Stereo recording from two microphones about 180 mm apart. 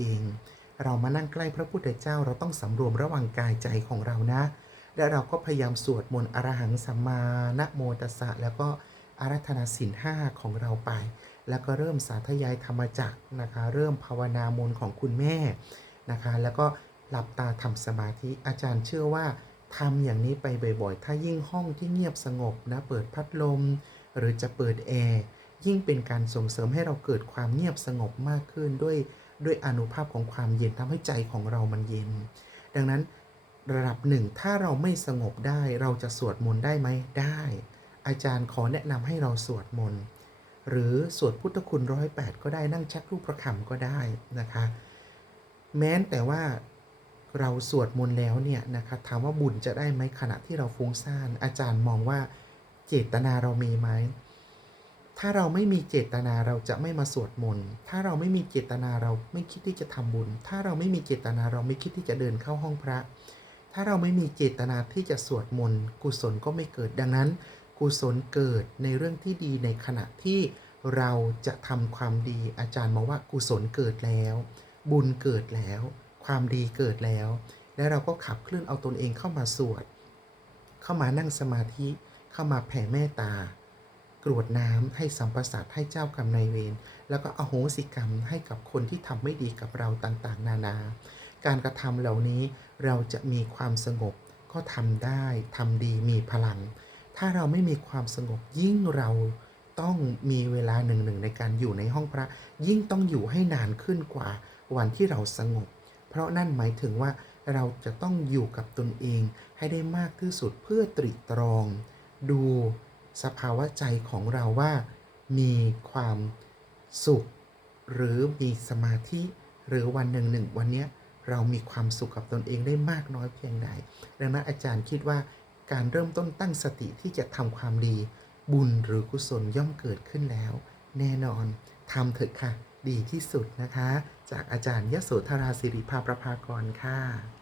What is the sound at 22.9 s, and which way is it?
Speech, 20° right (ahead or behind).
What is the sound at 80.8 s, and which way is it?
Speech, 20° right (ahead or behind).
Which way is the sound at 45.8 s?
20° right (ahead or behind).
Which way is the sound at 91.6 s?
20° right (ahead or behind).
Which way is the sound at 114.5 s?
25° right (ahead or behind).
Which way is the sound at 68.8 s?
25° right (ahead or behind).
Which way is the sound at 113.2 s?
20° right (ahead or behind).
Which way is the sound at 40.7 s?
20° right (ahead or behind).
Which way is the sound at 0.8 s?
20° right (ahead or behind).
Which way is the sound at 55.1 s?
20° right (ahead or behind).